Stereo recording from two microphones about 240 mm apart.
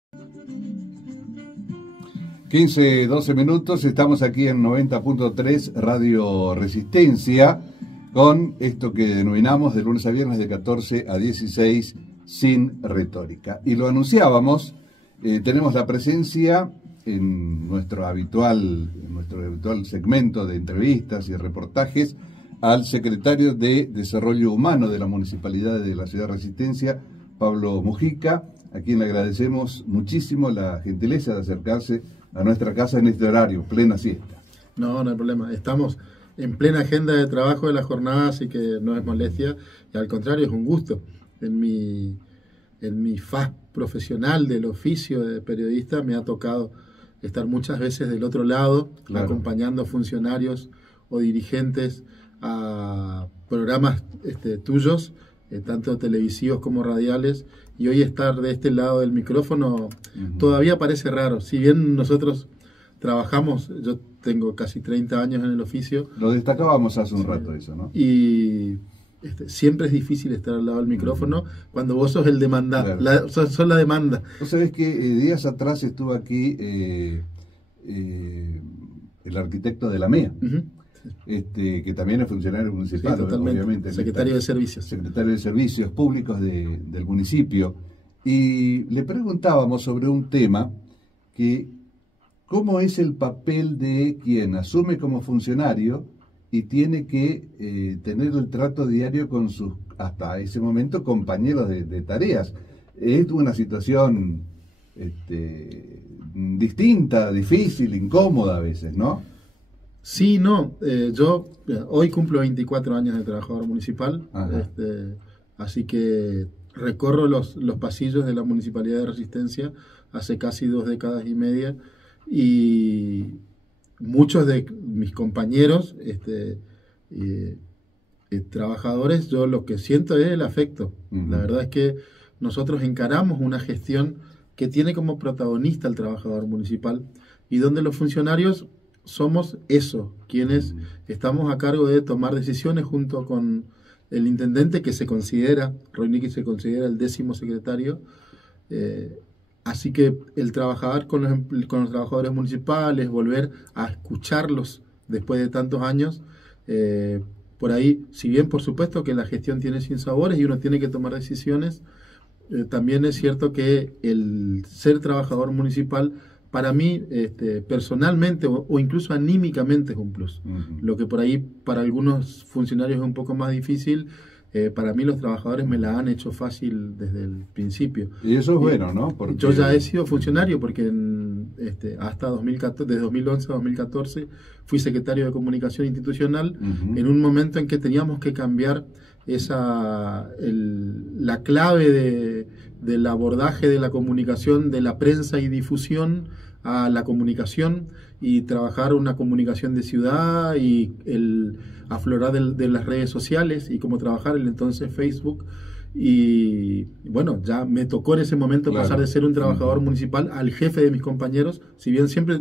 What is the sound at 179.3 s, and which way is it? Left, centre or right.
A man's voice, centre.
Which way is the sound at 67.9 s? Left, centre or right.
Centre.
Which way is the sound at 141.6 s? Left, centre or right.
Centre.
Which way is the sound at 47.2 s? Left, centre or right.
Centre.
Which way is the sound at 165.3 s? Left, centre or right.
Centre.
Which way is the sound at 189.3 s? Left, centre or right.
Centre.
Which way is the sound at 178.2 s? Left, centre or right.
Left.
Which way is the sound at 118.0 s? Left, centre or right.
Centre.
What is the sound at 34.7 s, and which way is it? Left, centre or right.
A man's voice, centre.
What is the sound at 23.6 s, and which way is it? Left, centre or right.
A man's voice, left.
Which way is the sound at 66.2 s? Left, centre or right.
Centre.